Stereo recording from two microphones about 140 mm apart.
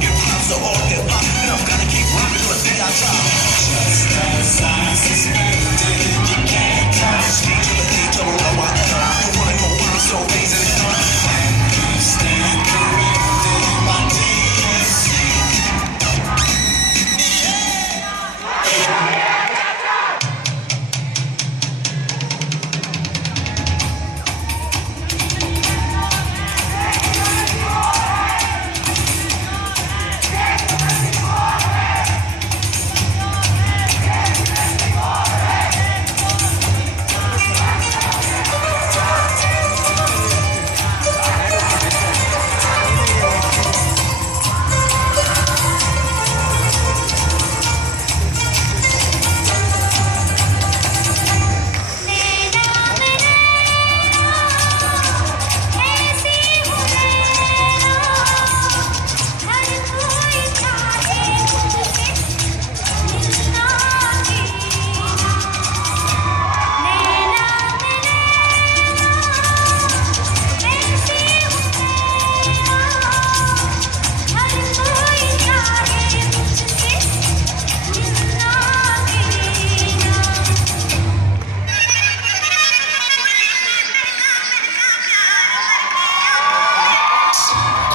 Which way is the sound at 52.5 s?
45° left (ahead or behind).